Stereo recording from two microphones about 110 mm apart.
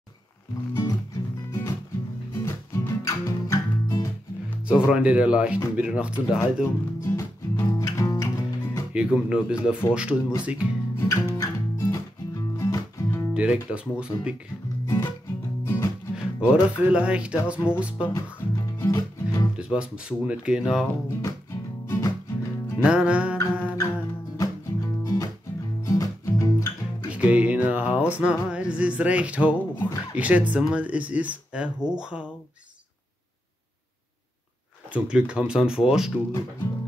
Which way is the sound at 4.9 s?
10° right (ahead or behind).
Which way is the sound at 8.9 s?
10° right (ahead or behind).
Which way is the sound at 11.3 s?
30° left (ahead or behind).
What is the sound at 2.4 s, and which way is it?
Music, 25° left (ahead or behind).